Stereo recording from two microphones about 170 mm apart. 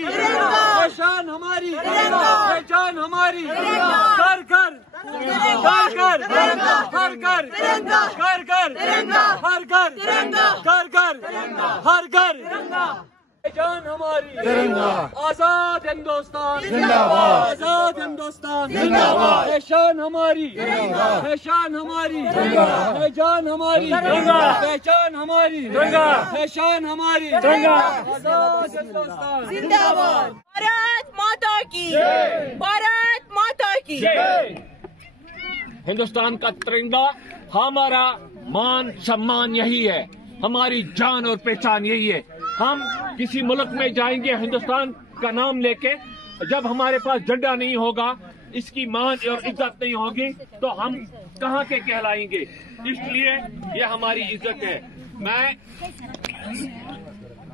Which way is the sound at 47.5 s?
25° left (ahead or behind).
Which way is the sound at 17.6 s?
15° right (ahead or behind).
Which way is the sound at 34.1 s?
15° left (ahead or behind).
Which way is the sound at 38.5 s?
25° left (ahead or behind).